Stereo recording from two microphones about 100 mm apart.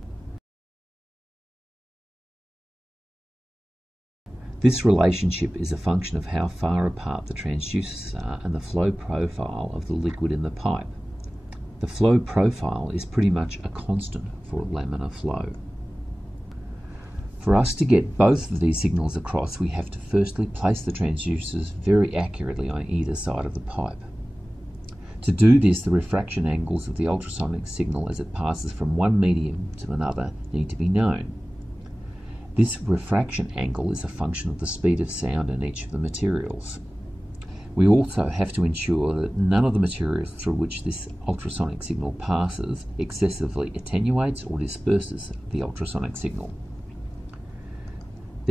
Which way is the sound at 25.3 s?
10° right (ahead or behind).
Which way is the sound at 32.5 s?
15° right (ahead or behind).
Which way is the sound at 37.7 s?
5° right (ahead or behind).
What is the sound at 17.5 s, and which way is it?
Speech, 20° right (ahead or behind).